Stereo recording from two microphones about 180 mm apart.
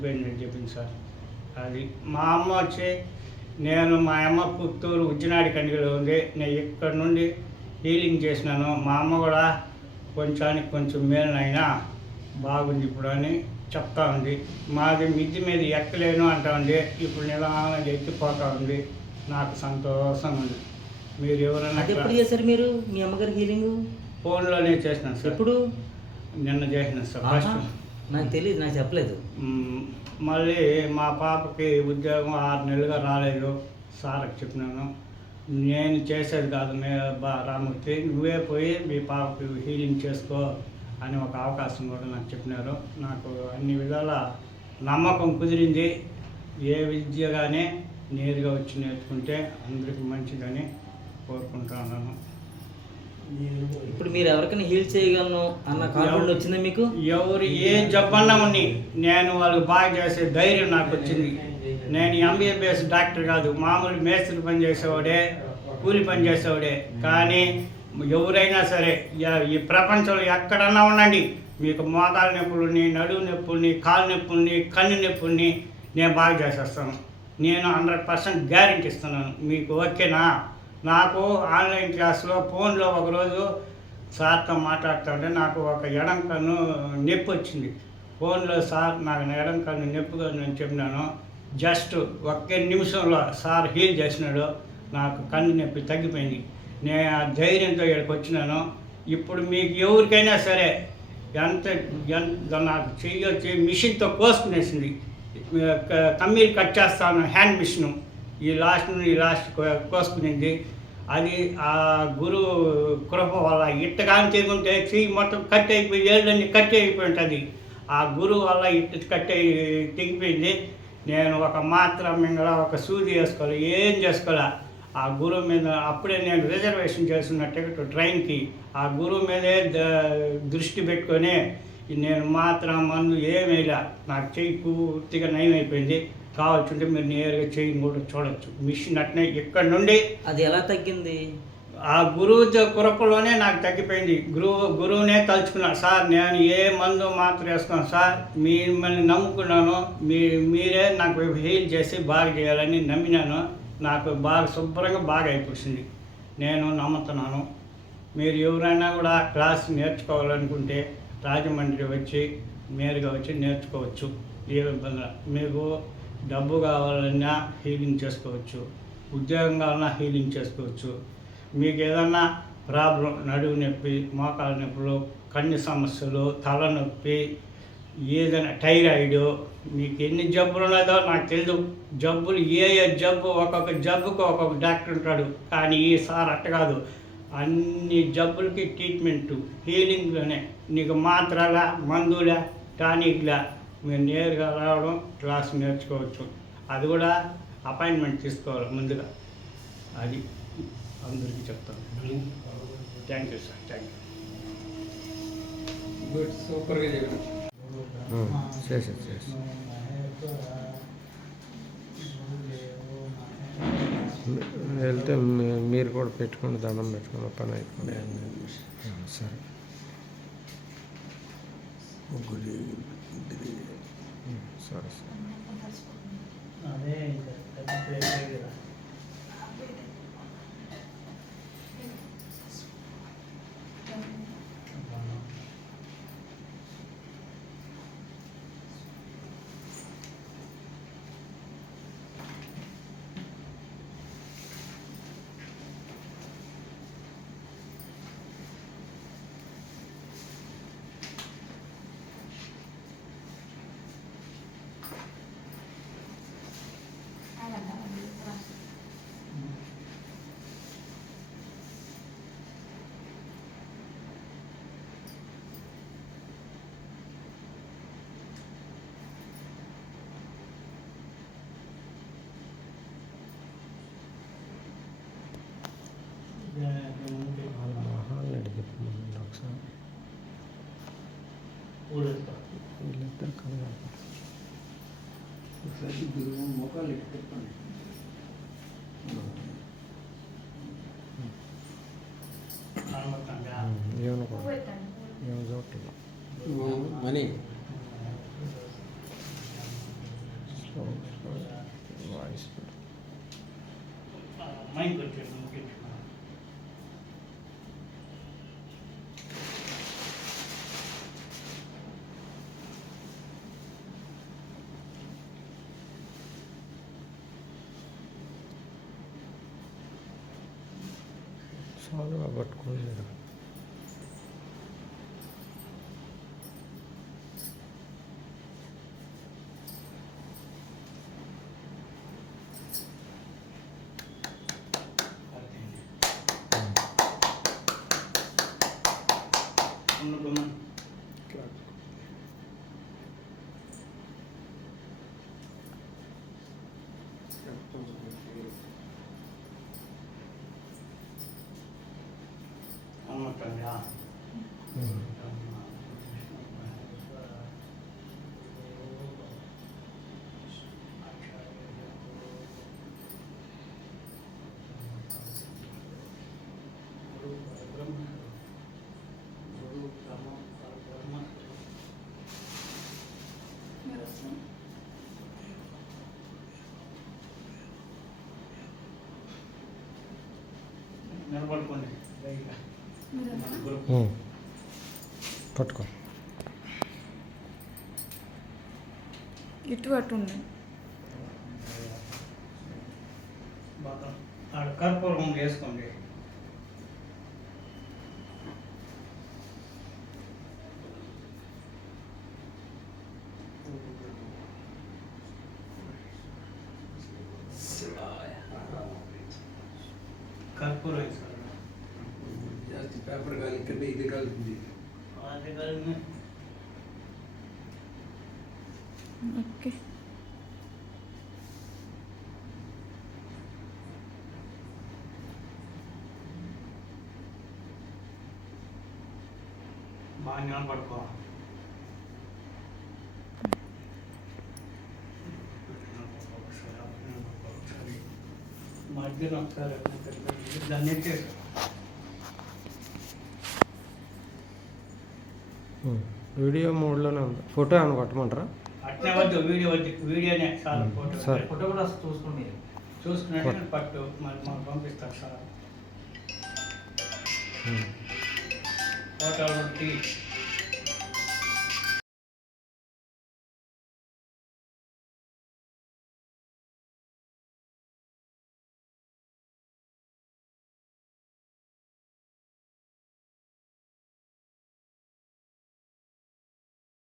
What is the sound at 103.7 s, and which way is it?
Speech, centre (ahead or behind).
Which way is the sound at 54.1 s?
50° right (ahead or behind).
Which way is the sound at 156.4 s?
5° left (ahead or behind).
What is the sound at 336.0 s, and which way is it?
Clapping, 65° left (ahead or behind).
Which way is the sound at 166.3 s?
5° left (ahead or behind).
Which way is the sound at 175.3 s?
5° left (ahead or behind).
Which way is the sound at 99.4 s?
5° left (ahead or behind).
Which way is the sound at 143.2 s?
Centre (ahead or behind).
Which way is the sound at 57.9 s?
5° left (ahead or behind).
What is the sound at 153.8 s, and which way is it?
A man's voice, 5° left (ahead or behind).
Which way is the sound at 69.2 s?
5° left (ahead or behind).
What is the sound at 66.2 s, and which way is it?
A man's voice, 5° left (ahead or behind).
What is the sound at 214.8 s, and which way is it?
A man's voice, 5° right (ahead or behind).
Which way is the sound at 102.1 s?
Centre (ahead or behind).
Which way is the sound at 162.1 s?
Centre (ahead or behind).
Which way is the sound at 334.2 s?
65° left (ahead or behind).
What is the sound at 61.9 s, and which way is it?
A man's voice, 5° left (ahead or behind).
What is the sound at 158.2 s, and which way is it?
A man's voice, 5° left (ahead or behind).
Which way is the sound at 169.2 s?
5° left (ahead or behind).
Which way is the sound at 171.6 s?
5° left (ahead or behind).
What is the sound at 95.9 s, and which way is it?
Speech, 5° left (ahead or behind).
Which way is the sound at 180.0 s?
5° left (ahead or behind).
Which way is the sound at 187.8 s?
5° left (ahead or behind).